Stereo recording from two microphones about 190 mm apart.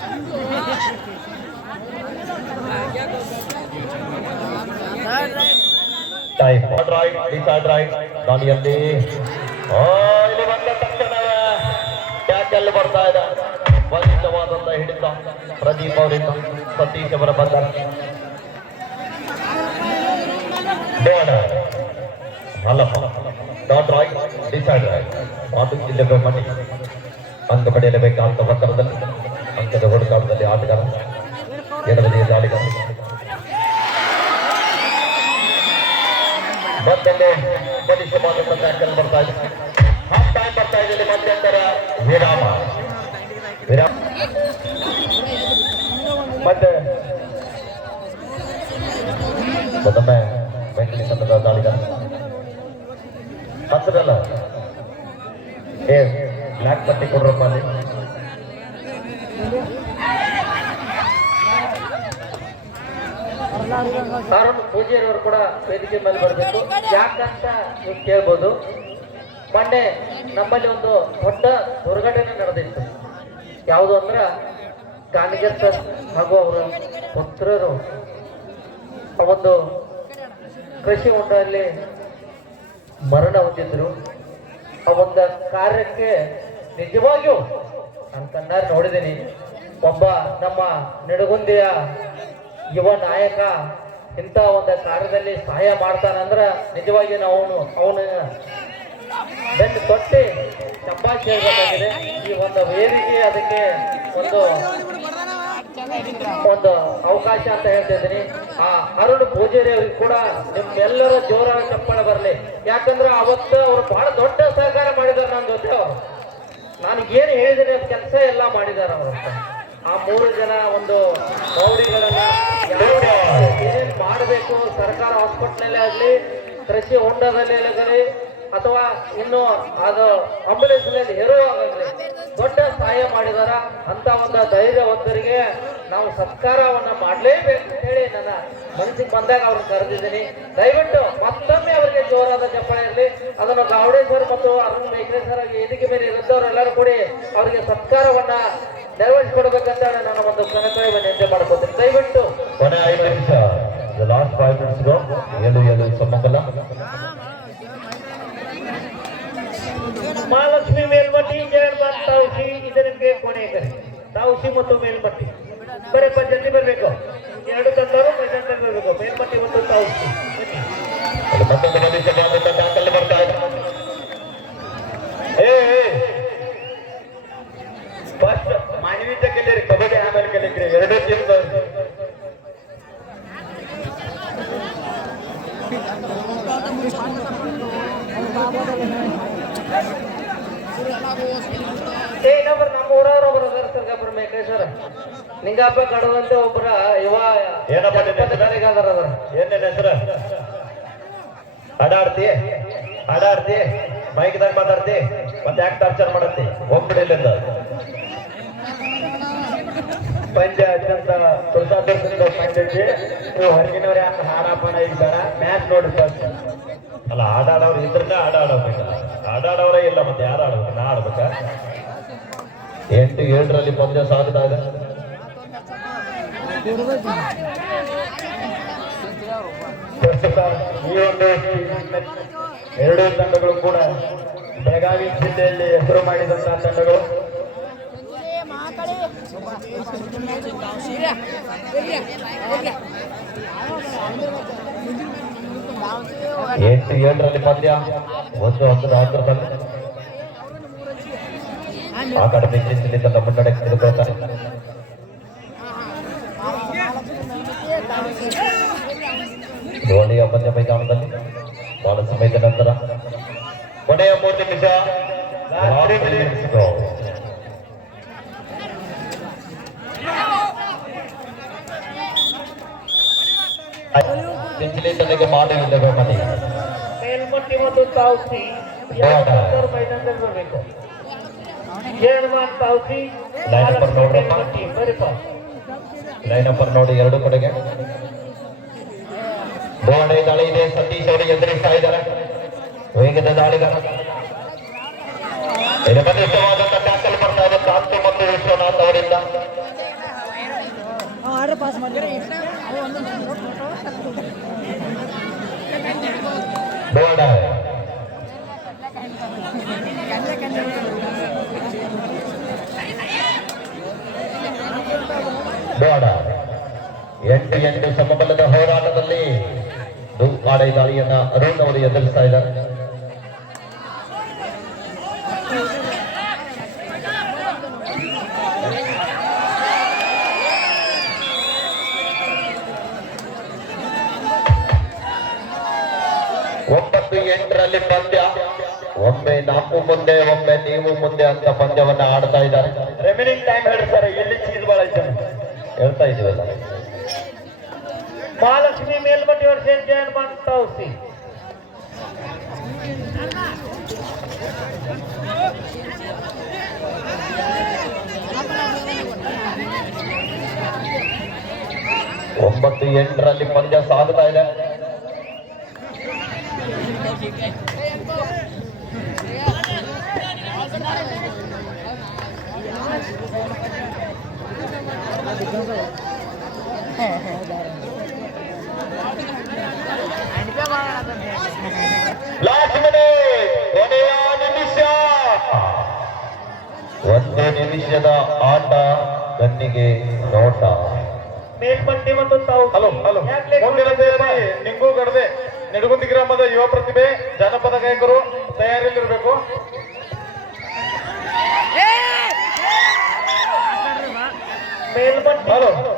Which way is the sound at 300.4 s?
10° left (ahead or behind).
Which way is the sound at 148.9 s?
65° left (ahead or behind).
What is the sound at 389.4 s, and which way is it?
A man's voice, 70° left (ahead or behind).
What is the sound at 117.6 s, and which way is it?
Speech, 65° left (ahead or behind).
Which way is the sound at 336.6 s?
60° left (ahead or behind).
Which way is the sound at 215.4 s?
60° left (ahead or behind).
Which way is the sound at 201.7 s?
60° left (ahead or behind).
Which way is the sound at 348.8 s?
65° left (ahead or behind).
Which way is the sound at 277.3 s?
55° left (ahead or behind).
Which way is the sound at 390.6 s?
70° left (ahead or behind).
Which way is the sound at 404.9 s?
70° left (ahead or behind).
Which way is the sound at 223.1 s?
60° left (ahead or behind).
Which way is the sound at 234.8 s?
60° left (ahead or behind).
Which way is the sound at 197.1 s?
60° left (ahead or behind).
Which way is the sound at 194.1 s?
60° left (ahead or behind).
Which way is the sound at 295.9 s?
50° left (ahead or behind).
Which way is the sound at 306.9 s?
60° left (ahead or behind).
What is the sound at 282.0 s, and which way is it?
A man's voice, 55° left (ahead or behind).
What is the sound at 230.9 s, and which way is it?
A man's voice, 60° left (ahead or behind).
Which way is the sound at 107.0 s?
55° left (ahead or behind).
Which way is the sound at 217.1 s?
60° left (ahead or behind).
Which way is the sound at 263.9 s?
55° left (ahead or behind).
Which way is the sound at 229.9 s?
60° left (ahead or behind).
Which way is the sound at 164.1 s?
65° left (ahead or behind).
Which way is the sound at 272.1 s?
25° right (ahead or behind).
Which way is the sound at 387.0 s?
70° left (ahead or behind).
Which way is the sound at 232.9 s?
60° left (ahead or behind).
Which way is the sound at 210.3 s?
55° left (ahead or behind).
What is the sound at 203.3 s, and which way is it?
A man's voice, 60° left (ahead or behind).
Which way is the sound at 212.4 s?
65° right (ahead or behind).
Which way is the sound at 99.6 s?
55° left (ahead or behind).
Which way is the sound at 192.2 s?
60° left (ahead or behind).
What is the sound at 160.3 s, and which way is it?
A man's voice, 70° left (ahead or behind).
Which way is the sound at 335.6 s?
25° left (ahead or behind).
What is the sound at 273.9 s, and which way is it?
A man's voice, 65° left (ahead or behind).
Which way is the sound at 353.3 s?
45° left (ahead or behind).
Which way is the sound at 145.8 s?
60° left (ahead or behind).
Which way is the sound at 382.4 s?
70° left (ahead or behind).